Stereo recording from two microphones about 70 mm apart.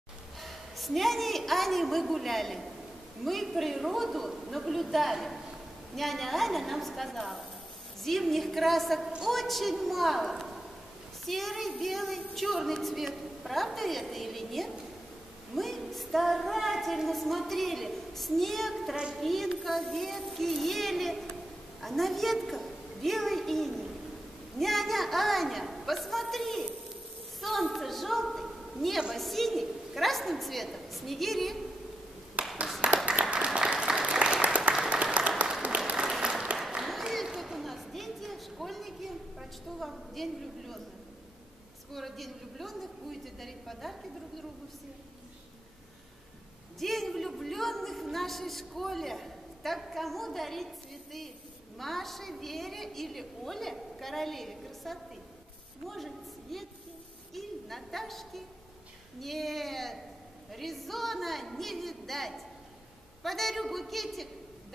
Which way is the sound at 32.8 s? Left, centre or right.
Centre.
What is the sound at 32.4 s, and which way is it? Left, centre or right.
Clapping, centre.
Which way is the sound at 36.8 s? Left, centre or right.
Centre.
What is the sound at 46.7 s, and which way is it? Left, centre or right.
A woman's voice, centre.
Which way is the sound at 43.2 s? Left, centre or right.
Centre.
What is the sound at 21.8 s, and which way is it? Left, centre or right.
A woman's voice, centre.